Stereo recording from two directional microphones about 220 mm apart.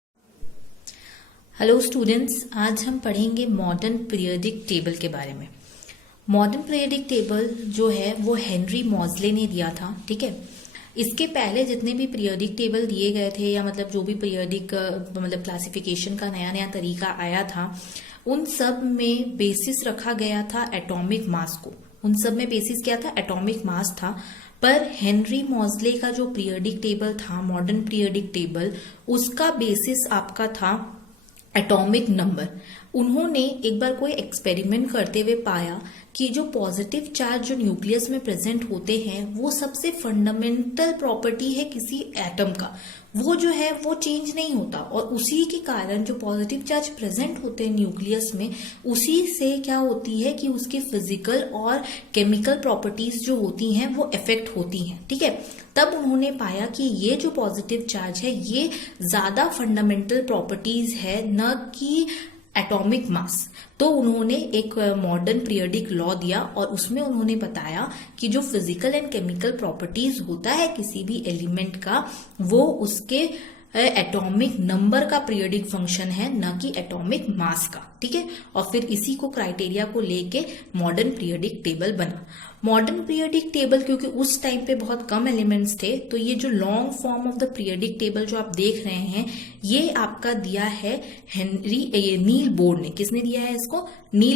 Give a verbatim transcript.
Hello students, आज हम पढ़ेंगे मॉडर्न पीरियोडिक टेबल के बारे में। मॉडर्न पीरियोडिक टेबल जो है वो हेनरी मॉजले ने दिया था, ठीक है। इसके पहले जितने भी पीरियोडिक टेबल दिए गए थे या मतलब जो भी पीरियोडिक मतलब क्लासिफिकेशन का नया नया तरीका आया था, उन सब में बेसिस रखा गया था एटॉमिक मास को। उन सब में बेसिस क्या था? एटॉमिक मास था। पर हेनरी मॉजले का जो पीरियोडिक टेबल था, मॉडर्न पीरियोडिक टेबल, उसका बेसिस आपका था एटॉमिक नंबर। उन्होंने एक बार कोई एक्सपेरिमेंट करते हुए पाया कि जो पॉजिटिव चार्ज जो न्यूक्लियस में प्रेजेंट होते हैं वो सबसे फंडामेंटल प्रॉपर्टी है किसी एटम का, वो जो है वो चेंज नहीं होता। और उसी के कारण जो पॉजिटिव चार्ज प्रेजेंट होते हैं न्यूक्लियस में, उसी से क्या होती है कि उसके फिजिकल और केमिकल प्रॉपर्टीज जो होती हैं वो इफेक्ट होती हैं, ठीक है। तब उन्होंने पाया कि ये जो पॉजिटिव चार्ज है ये ज्यादा फंडामेंटल प्रॉपर्टीज है, न कि एटॉमिक मास। तो उन्होंने एक मॉडर्न पीरियोडिक लॉ दिया और उसमें उन्होंने बताया कि जो फिजिकल एंड केमिकल प्रॉपर्टीज होता है किसी भी एलिमेंट का, वो उसके एटॉमिक नंबर का पीरियोडिक फंक्शन है, न कि एटॉमिक मास का, ठीक है। और फिर इसी को क्राइटेरिया को लेके मॉडर्न पीरियोडिक टेबल बना। मॉडर्न पीरियोडिक टेबल क्योंकि उस टाइम पे बहुत कम एलिमेंट्स थे, तो ये जो long form of the periodic table जो आप देख रहे हैं, ये आपका दिया है हेनरी नील बोर ने। किसने दिया है इसको? नील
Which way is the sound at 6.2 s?
35° left (ahead or behind).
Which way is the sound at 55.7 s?
35° left (ahead or behind).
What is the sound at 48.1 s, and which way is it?
A woman's voice, 35° left (ahead or behind).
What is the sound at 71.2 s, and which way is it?
A woman's voice, 35° left (ahead or behind).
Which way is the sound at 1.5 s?
35° left (ahead or behind).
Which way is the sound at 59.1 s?
35° left (ahead or behind).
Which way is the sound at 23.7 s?
40° left (ahead or behind).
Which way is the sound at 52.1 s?
35° left (ahead or behind).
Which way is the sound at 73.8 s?
35° left (ahead or behind).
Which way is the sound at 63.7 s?
35° left (ahead or behind).